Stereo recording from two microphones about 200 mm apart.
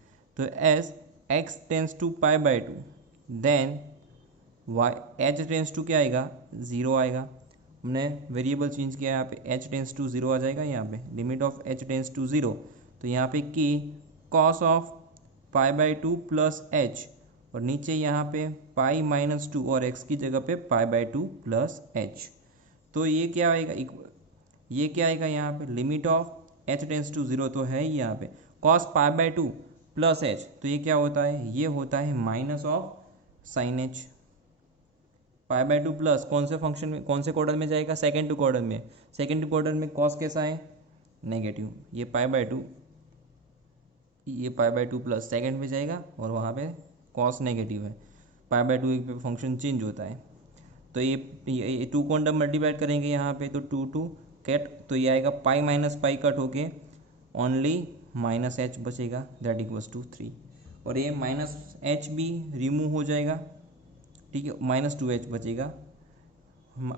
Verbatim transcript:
तो as x tense to pi by two then Y h tends to क्या आएगा, zero आएगा। हमने वेरिएबल चेंज किया, यहाँ पे एच टेंस टू ज़ीरो आ जाएगा। यहाँ पे limit of h tends to zero, तो यहाँ पे की cos of pi by two plus H, और नीचे यहाँ पे पाई माइनस टू और एक्स की जगह पे pi by two plus H. तो ये क्या आएगा, ये क्या आएगा यहाँ पे limit of h tends to zero तो है ही यहाँ पे, cos pi by two plus H, तो ये क्या होता है, ये होता है minus of sine h. Pi by two plus कौन से फंक्शन में, कौन से क्वाड्रेंट में जाएगा, सेकेंड टू क्वाड्रेंट में। सेकेंड टू क्वाड्रेंट में कॉस कैसा है, नेगेटिव। ये पाई बाई टू, ये pi by two plus second में जाएगा और वहाँ पे कॉस नेगेटिव है, पाई बाई टू पे फंक्शन चेंज होता है। तो ये ये टू को अंडर मल्टीप्लाई करेंगे यहाँ पे, तो टू टू कैट, तो ये आएगा पाई माइनस पाई कट होके ओनली माइनस एच बचेगा, दैट इक्वल्स टू थ्री। और ये माइनस एच भी रिमूव हो जाएगा, ठीक है, माइनस टू एच बचेगा।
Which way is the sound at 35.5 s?
35° right (ahead or behind).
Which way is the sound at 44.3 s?
40° right (ahead or behind).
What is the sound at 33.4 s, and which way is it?
A man's voice, 35° right (ahead or behind).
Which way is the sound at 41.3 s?
35° right (ahead or behind).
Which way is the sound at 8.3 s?
35° right (ahead or behind).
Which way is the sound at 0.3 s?
40° right (ahead or behind).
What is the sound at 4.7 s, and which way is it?
Speech, 40° right (ahead or behind).